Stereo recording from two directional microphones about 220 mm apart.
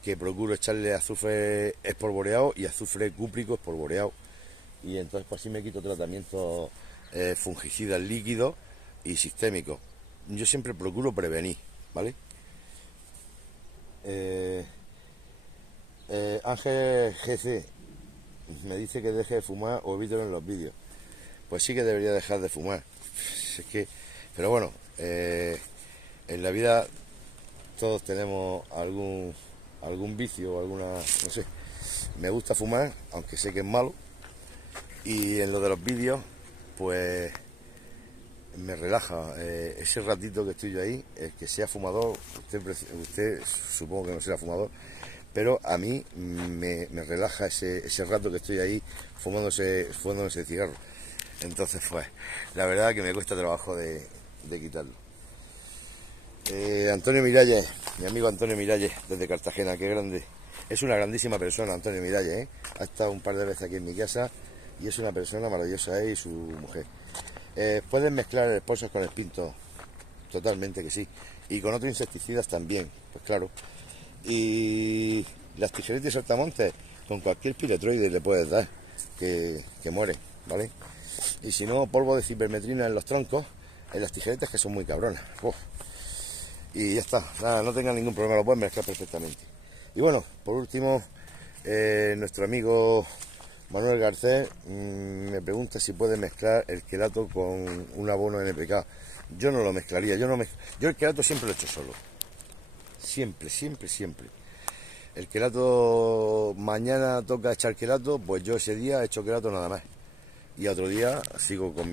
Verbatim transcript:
que procuro echarle azufre espolvoreado y azufre cúprico espolvoreado. Y entonces pues así me quito tratamientos eh, fungicidas líquidos y sistémicos. Yo siempre procuro prevenir, ¿vale? Eh, eh, Ángel G C me dice que deje de fumar o evítelo en los vídeos. Pues sí que debería dejar de fumar. Es que, pero bueno, eh, en la vida todos tenemos algún algún vicio, alguna, no sé. Me gusta fumar, aunque sé que es malo. Y en lo de los vídeos, pues me relaja. Eh, ese ratito que estoy yo ahí, el que sea fumador, usted, usted supongo que no será fumador, pero a mí me, me relaja ese, ese rato que estoy ahí fumándose, fumándose ese cigarro. Entonces, pues, la verdad que me cuesta trabajo de, de quitarlo. Eh, Antonio Miralles, mi amigo Antonio Miralles, desde Cartagena, qué grande. Es una grandísima persona, Antonio Miralles, ¿eh? Ha estado un par de veces aquí en mi casa y es una persona maravillosa, ¿eh? Y su mujer. Eh, Pueden mezclar esposas con espintos, totalmente que sí. Y con otros insecticidas también, pues claro. Y las tijeritas de saltamontes, con cualquier piretroide le puedes dar, que, que muere, ¿vale? Y si no, polvo de cipermetrina en los troncos, en las tijeretas, que son muy cabronas. Uf. Y ya está, nada, no tengan ningún problema, lo pueden mezclar perfectamente. Y bueno, por último, eh, nuestro amigo Manuel Garcés mmm, me pregunta si puede mezclar el quelato con un abono N P K. Yo no lo mezclaría, yo no mezcl... yo el quelato siempre lo he hecho solo. Siempre, siempre, siempre. El quelato, mañana toca echar quelato, pues yo ese día he hecho quelato nada más. Y otro día sigo con mi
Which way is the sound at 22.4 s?
15° right (ahead or behind).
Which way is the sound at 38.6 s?
15° right (ahead or behind).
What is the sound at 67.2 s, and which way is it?
Speech, 20° right (ahead or behind).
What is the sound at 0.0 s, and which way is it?
Speech, 15° right (ahead or behind).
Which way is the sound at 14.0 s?
20° right (ahead or behind).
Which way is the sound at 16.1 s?
20° right (ahead or behind).